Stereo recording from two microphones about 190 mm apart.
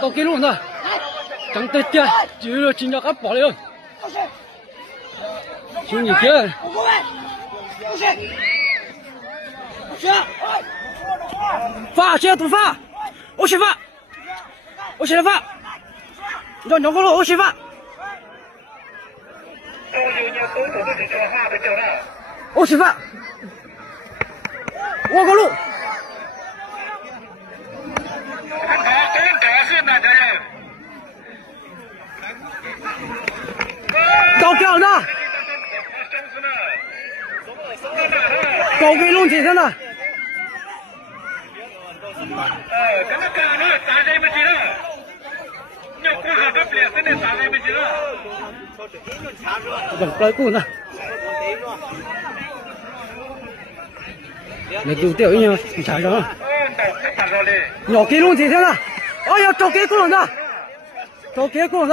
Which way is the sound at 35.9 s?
60° right (ahead or behind).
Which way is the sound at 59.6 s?
15° left (ahead or behind).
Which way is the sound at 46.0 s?
75° right (ahead or behind).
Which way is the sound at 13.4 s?
Centre (ahead or behind).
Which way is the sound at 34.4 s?
Centre (ahead or behind).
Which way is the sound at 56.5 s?
65° right (ahead or behind).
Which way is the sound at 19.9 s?
45° right (ahead or behind).